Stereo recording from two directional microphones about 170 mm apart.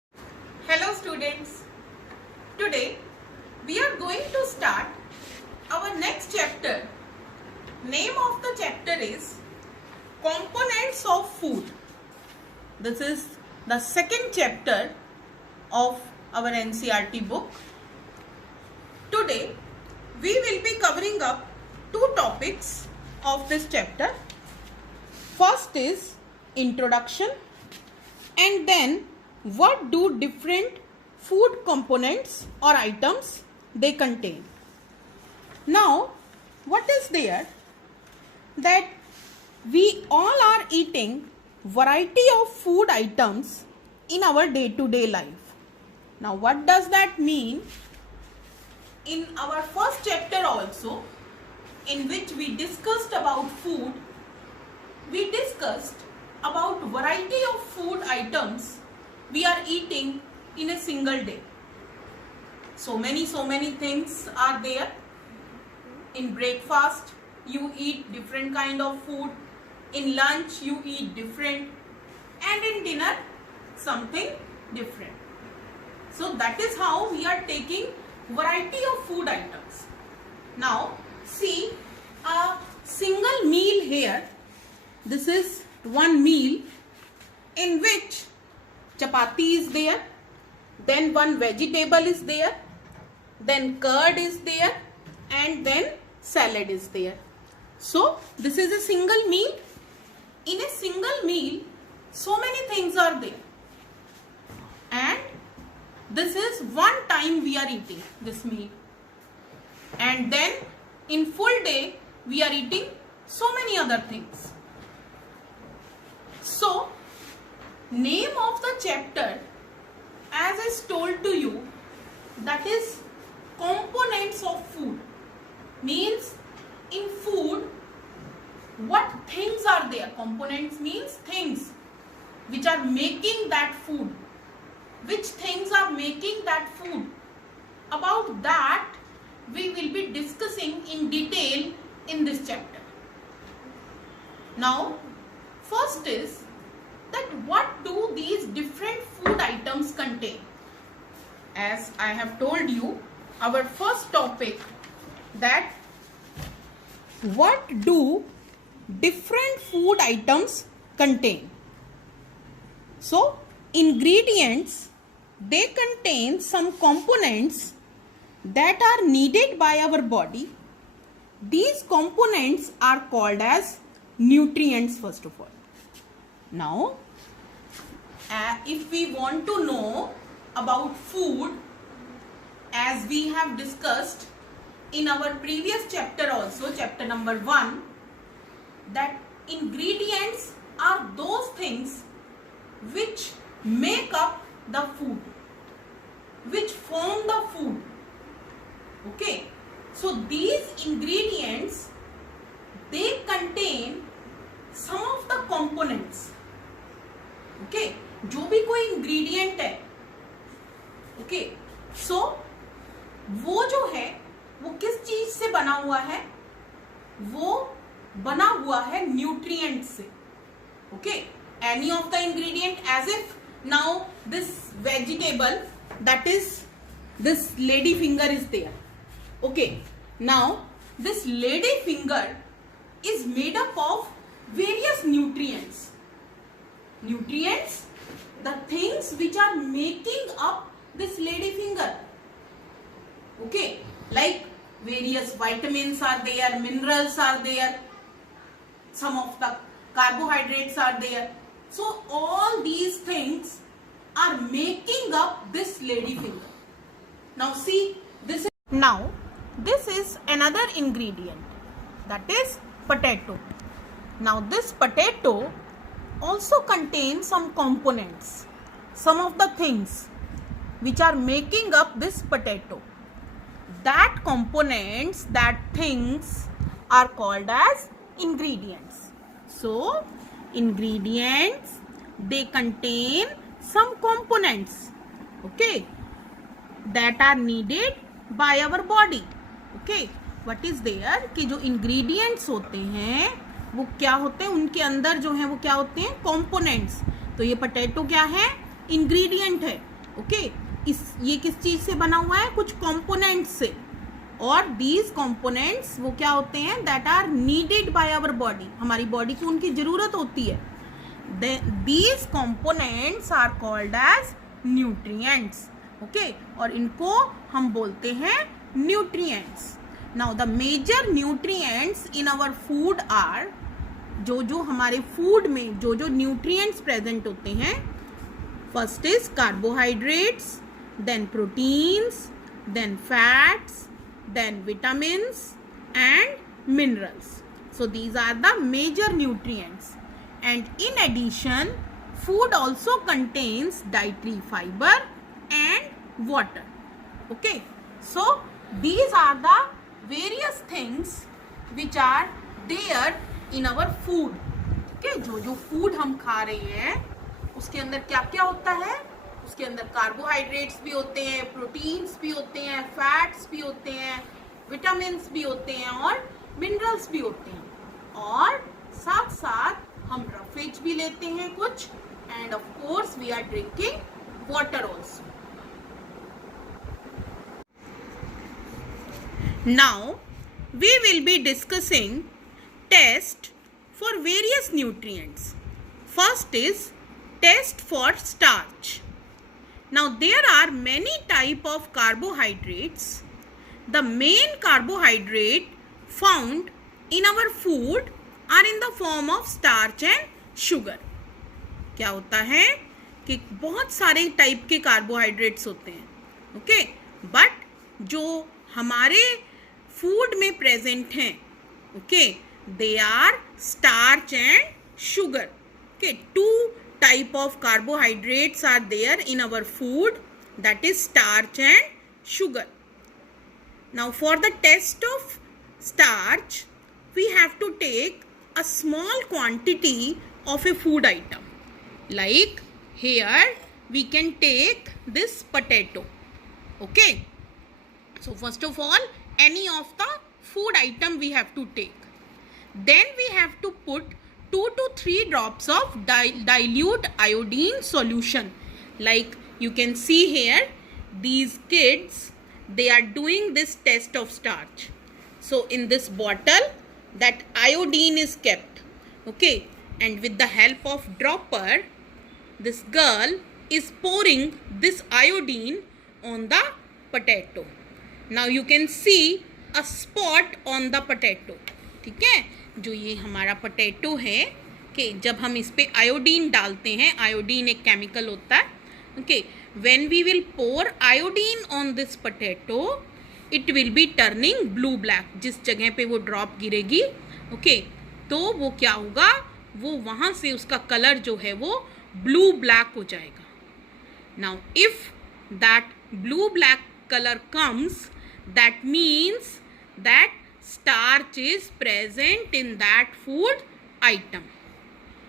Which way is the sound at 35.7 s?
50° left (ahead or behind).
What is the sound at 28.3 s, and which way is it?
A woman's voice, 40° left (ahead or behind).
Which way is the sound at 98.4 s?
70° left (ahead or behind).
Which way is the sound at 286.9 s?
5° right (ahead or behind).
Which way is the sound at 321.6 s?
20° right (ahead or behind).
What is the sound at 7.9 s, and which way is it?
A woman's voice, centre (ahead or behind).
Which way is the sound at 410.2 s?
10° left (ahead or behind).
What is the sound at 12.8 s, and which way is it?
A woman's voice, centre (ahead or behind).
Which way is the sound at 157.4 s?
55° left (ahead or behind).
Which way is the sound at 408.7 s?
15° left (ahead or behind).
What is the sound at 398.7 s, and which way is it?
A woman's voice, 5° left (ahead or behind).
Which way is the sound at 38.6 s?
45° left (ahead or behind).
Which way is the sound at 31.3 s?
45° left (ahead or behind).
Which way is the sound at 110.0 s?
5° left (ahead or behind).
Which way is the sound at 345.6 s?
10° right (ahead or behind).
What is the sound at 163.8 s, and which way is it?
A woman's voice, 50° left (ahead or behind).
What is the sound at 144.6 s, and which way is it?
A woman's voice, centre (ahead or behind).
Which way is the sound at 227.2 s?
60° left (ahead or behind).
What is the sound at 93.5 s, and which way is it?
A woman's voice, 30° left (ahead or behind).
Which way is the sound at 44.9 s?
15° left (ahead or behind).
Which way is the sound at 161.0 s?
45° left (ahead or behind).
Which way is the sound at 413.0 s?
5° left (ahead or behind).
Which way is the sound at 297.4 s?
20° right (ahead or behind).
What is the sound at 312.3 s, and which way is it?
A woman's voice, 15° right (ahead or behind).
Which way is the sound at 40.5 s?
10° left (ahead or behind).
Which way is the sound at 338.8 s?
15° right (ahead or behind).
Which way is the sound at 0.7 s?
Centre (ahead or behind).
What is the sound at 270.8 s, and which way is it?
A woman's voice, 15° right (ahead or behind).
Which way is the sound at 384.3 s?
15° left (ahead or behind).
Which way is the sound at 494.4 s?
5° left (ahead or behind).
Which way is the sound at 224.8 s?
25° left (ahead or behind).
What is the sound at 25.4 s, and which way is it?
A woman's voice, 35° left (ahead or behind).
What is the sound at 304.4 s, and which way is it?
A woman's voice, 20° right (ahead or behind).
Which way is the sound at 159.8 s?
50° left (ahead or behind).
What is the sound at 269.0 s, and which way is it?
A woman's voice, 15° right (ahead or behind).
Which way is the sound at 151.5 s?
5° left (ahead or behind).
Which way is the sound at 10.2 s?
Centre (ahead or behind).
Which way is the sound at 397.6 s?
15° left (ahead or behind).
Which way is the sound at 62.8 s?
Centre (ahead or behind).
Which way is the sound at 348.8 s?
15° right (ahead or behind).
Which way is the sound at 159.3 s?
35° left (ahead or behind).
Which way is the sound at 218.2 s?
Centre (ahead or behind).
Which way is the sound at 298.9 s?
20° right (ahead or behind).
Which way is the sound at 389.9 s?
Centre (ahead or behind).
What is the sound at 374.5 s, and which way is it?
A woman's voice, centre (ahead or behind).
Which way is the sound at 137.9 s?
Centre (ahead or behind).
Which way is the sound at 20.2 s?
Centre (ahead or behind).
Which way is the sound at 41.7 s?
45° left (ahead or behind).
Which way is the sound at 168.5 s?
50° left (ahead or behind).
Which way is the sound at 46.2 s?
40° left (ahead or behind).